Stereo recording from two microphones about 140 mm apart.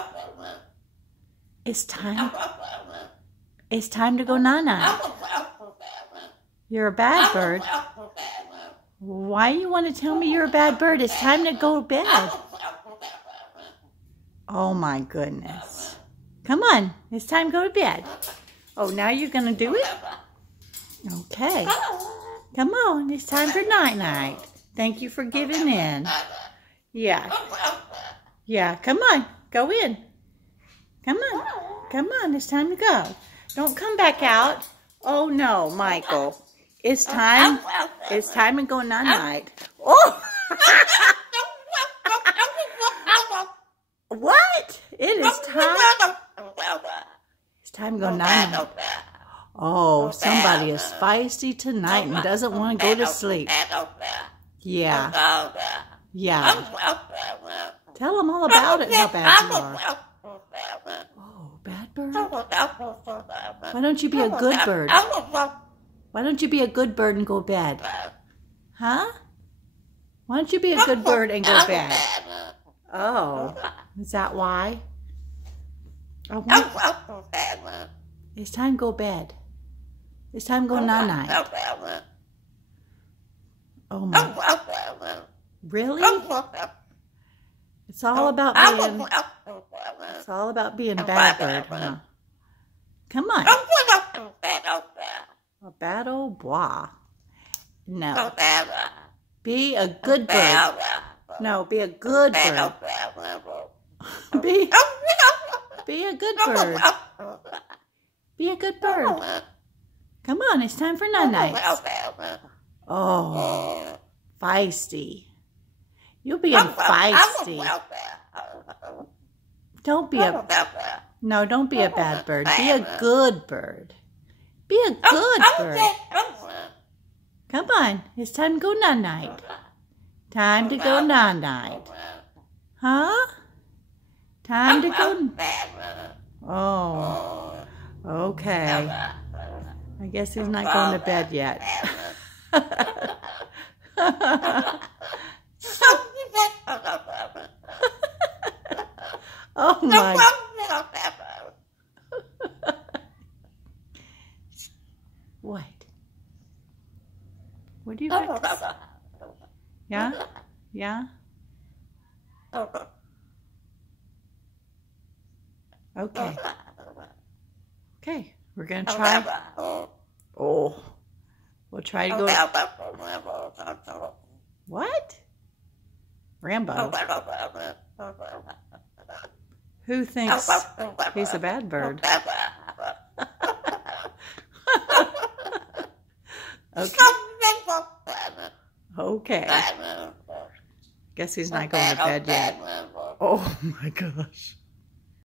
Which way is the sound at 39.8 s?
20° left (ahead or behind).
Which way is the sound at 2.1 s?
35° right (ahead or behind).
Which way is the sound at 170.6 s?
5° right (ahead or behind).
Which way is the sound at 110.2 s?
20° right (ahead or behind).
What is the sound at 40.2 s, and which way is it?
Laughter, 10° left (ahead or behind).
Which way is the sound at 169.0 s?
20° right (ahead or behind).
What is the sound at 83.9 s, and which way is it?
Speech, 25° right (ahead or behind).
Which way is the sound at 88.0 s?
25° right (ahead or behind).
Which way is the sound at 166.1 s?
20° right (ahead or behind).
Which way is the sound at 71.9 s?
25° right (ahead or behind).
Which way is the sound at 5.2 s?
35° right (ahead or behind).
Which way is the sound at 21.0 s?
20° right (ahead or behind).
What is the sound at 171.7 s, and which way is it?
Speech, 5° right (ahead or behind).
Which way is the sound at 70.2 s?
25° right (ahead or behind).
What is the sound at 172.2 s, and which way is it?
Speech, 20° right (ahead or behind).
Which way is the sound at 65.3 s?
15° right (ahead or behind).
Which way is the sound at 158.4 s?
30° right (ahead or behind).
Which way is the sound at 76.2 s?
20° right (ahead or behind).